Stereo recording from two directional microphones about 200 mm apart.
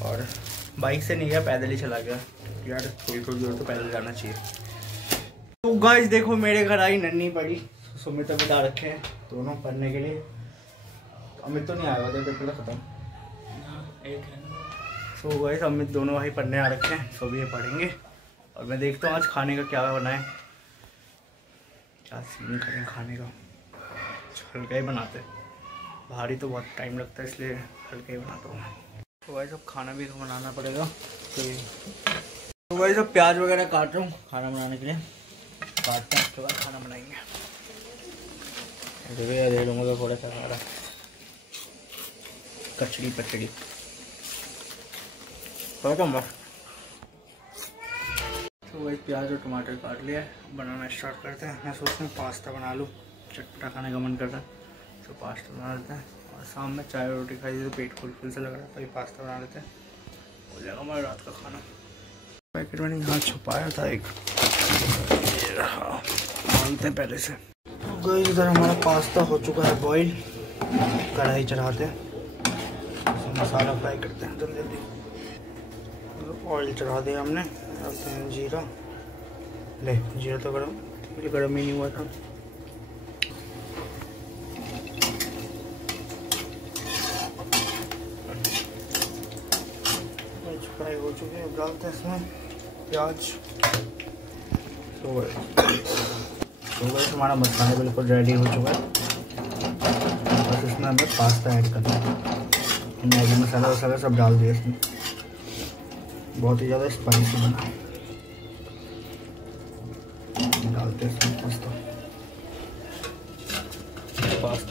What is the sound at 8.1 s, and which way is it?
Speech, 30° right (ahead or behind).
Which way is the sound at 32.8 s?
Centre (ahead or behind).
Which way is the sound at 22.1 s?
Centre (ahead or behind).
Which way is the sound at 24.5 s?
5° left (ahead or behind).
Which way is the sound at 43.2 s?
45° left (ahead or behind).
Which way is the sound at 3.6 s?
Centre (ahead or behind).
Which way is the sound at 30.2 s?
20° right (ahead or behind).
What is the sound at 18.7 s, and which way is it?
A man's voice, 10° left (ahead or behind).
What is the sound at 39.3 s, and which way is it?
Speech, 40° left (ahead or behind).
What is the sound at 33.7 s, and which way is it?
Speech, 40° right (ahead or behind).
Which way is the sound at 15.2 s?
10° right (ahead or behind).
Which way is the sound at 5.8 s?
5° left (ahead or behind).